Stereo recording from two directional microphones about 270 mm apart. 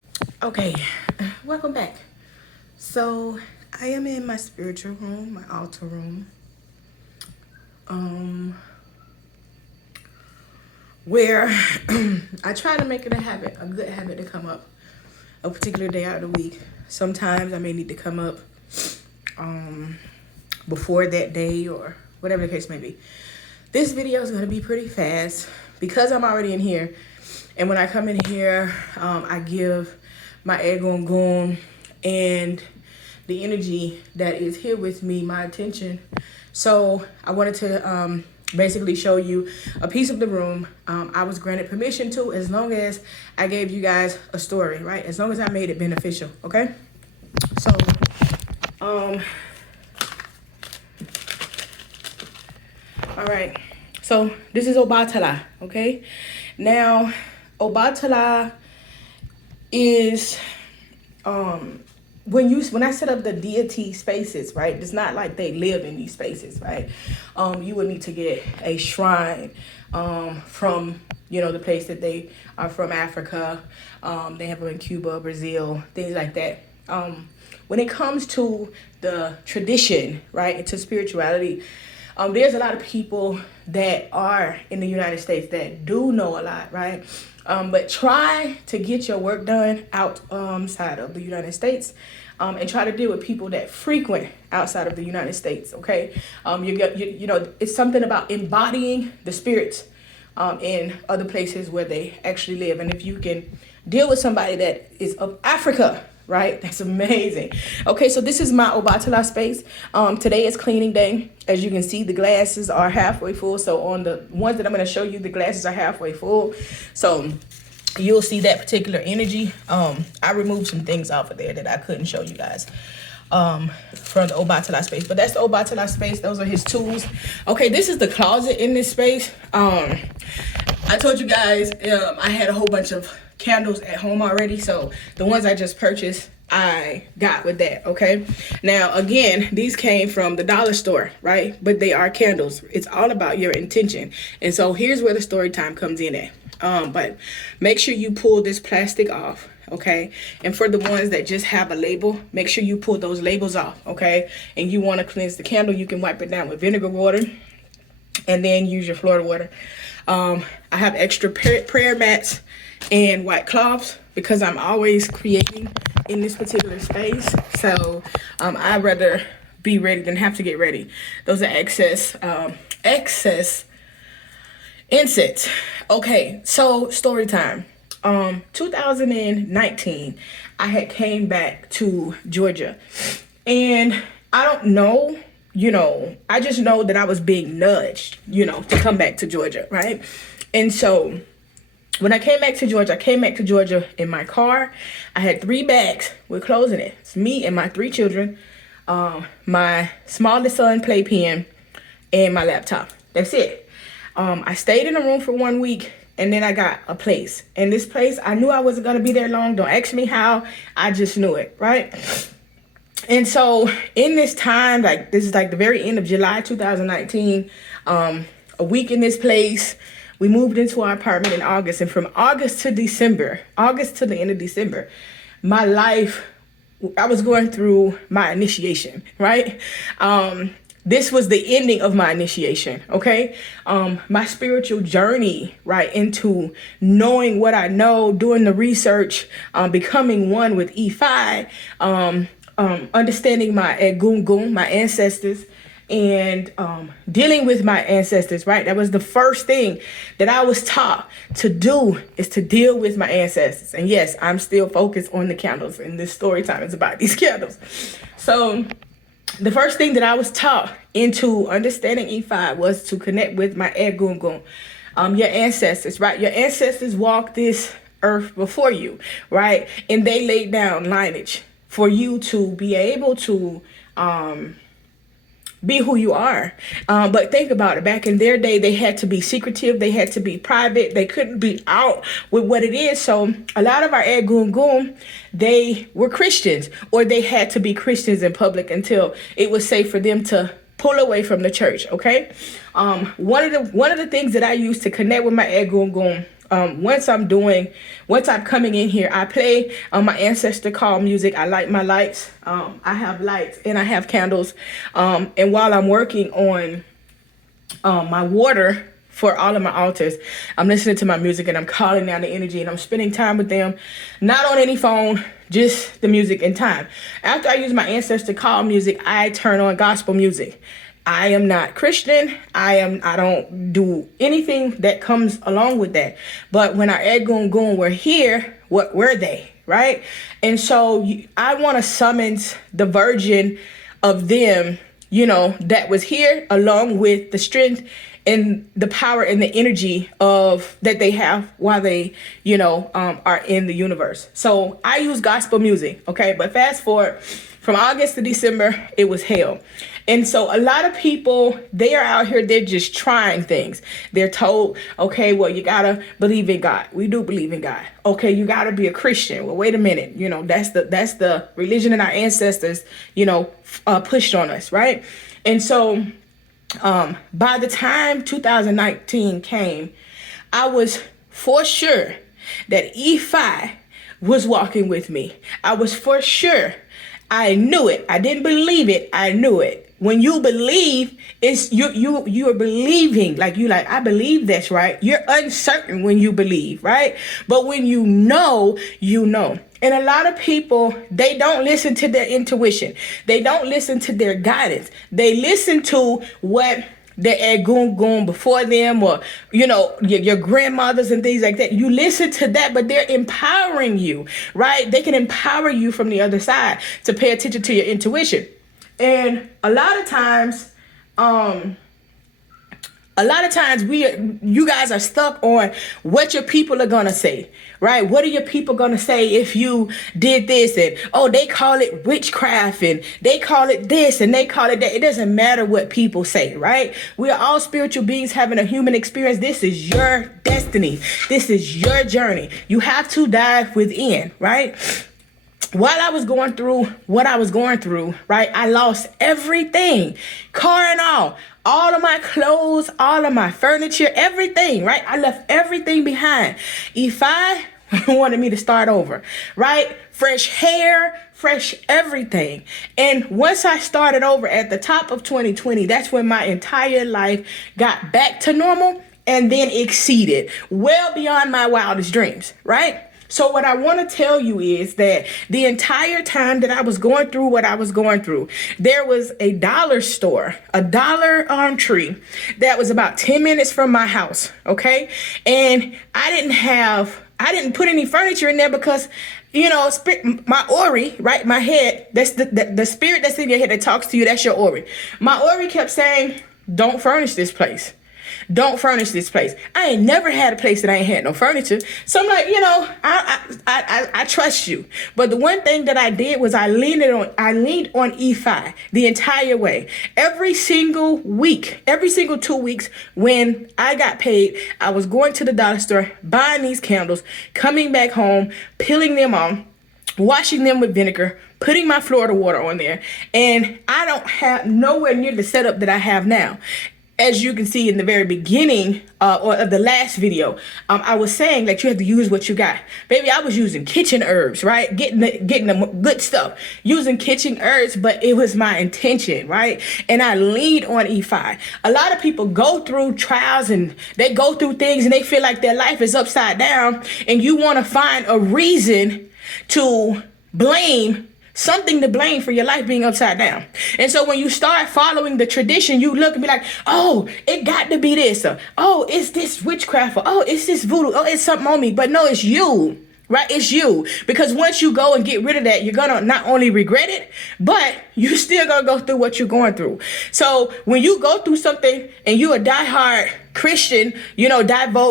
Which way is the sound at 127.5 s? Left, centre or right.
Centre.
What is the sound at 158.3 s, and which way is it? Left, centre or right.
Speech, left.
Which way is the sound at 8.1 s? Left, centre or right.
Left.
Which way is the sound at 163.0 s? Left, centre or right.
Left.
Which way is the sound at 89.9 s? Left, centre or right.
Left.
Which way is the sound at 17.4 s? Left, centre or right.
Left.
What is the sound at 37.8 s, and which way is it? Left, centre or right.
Speech, left.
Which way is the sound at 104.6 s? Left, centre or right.
Centre.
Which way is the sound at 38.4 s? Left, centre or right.
Left.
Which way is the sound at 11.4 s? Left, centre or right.
Left.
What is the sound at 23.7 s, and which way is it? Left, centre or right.
Speech, left.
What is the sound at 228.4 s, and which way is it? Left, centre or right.
Speech, left.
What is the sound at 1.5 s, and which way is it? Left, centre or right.
Speech, left.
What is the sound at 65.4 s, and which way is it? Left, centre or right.
Speech, left.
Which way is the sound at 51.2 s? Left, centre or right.
Left.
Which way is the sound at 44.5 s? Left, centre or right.
Left.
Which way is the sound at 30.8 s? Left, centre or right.
Left.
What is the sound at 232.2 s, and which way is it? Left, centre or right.
Speech, left.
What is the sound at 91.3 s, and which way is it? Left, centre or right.
Speech, left.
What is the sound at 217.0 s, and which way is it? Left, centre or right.
Speech, left.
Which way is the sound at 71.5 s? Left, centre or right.
Left.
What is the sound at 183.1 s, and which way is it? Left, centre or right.
Sniff, centre.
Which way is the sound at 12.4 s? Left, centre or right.
Left.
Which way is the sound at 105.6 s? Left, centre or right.
Left.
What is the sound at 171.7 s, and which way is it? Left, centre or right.
A man's voice, left.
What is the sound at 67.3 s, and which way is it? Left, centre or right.
Speech, left.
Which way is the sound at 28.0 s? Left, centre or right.
Left.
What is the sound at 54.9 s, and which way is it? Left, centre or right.
Speech, centre.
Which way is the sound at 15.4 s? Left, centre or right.
Left.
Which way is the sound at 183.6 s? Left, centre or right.
Left.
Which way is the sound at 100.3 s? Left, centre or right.
Left.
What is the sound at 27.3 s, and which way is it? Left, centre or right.
Speech, left.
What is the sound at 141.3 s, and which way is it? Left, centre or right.
Speech, centre.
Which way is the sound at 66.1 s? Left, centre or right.
Centre.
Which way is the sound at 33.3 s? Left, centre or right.
Left.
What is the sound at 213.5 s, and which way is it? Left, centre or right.
Speech, left.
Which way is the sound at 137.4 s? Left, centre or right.
Left.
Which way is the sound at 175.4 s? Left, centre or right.
Left.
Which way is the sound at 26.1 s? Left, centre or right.
Left.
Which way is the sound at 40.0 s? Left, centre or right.
Left.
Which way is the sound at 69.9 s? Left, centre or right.
Left.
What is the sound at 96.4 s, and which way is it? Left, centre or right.
Speech, centre.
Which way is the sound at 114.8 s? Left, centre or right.
Left.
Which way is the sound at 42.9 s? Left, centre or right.
Left.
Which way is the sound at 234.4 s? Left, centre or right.
Left.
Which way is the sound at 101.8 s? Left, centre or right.
Centre.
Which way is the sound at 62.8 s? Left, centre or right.
Left.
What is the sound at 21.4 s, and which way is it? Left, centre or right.
A woman's voice, left.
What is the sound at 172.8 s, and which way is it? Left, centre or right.
A woman's voice, left.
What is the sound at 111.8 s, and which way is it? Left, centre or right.
Speech, left.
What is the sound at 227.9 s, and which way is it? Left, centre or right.
Speech, centre.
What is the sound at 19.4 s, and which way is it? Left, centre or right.
A woman's voice, left.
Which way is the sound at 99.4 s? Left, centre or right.
Centre.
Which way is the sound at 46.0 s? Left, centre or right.
Left.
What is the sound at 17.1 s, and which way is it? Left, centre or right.
A woman's voice, left.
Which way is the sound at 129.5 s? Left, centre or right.
Left.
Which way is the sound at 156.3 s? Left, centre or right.
Left.